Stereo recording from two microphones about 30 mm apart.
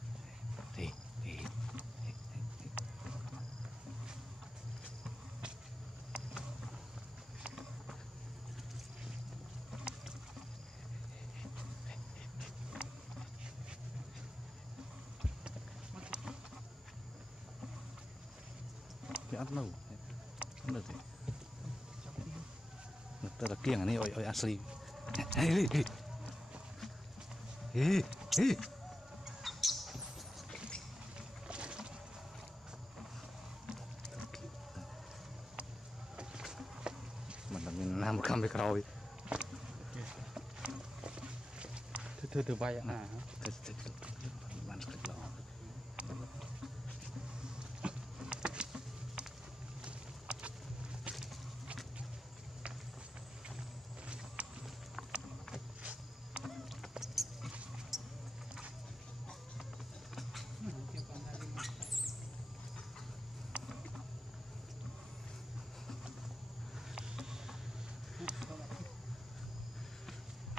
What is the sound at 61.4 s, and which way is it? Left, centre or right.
Rodents, centre.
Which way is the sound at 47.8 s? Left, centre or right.
Right.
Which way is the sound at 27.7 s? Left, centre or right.
Centre.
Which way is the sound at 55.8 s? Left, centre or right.
Right.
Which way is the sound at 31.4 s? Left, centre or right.
Right.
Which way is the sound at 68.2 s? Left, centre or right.
Centre.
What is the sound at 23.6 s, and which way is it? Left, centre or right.
Speech, centre.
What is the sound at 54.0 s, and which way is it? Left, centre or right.
Walk, right.